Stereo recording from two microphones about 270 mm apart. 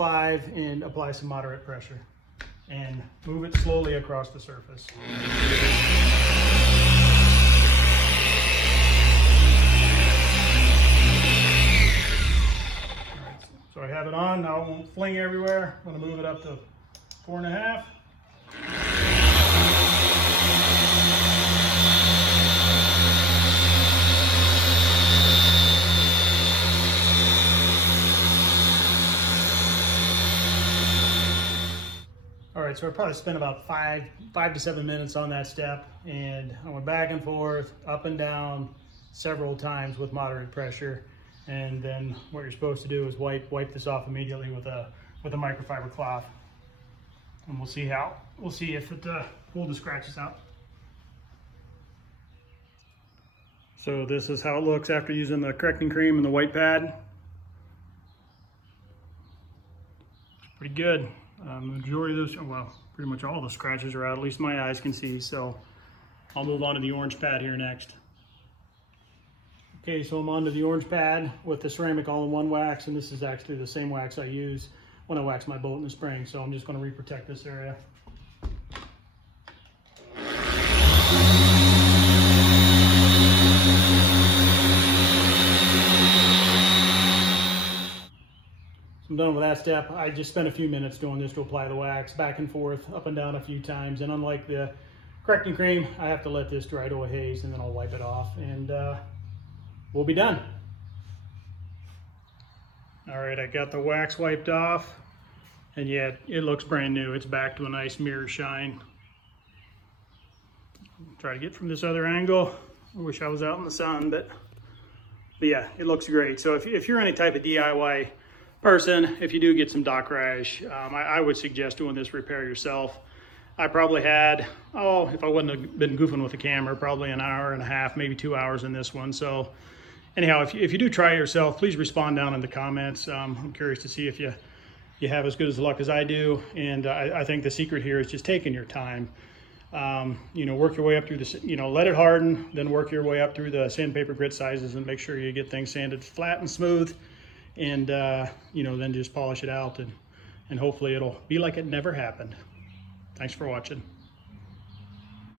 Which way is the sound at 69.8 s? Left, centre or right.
Centre.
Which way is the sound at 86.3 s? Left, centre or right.
Centre.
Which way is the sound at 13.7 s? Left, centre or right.
Centre.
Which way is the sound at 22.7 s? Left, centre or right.
Centre.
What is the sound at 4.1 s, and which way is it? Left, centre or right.
Rub, centre.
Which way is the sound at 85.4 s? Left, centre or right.
Centre.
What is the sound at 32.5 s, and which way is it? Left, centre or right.
Speech, centre.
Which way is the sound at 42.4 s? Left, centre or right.
Centre.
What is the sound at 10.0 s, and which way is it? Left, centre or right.
Music, centre.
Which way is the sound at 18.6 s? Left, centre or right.
Centre.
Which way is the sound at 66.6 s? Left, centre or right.
Left.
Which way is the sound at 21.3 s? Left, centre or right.
Centre.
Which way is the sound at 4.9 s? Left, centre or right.
Centre.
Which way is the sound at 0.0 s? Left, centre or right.
Centre.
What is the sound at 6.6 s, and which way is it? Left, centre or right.
Vehicle, centre.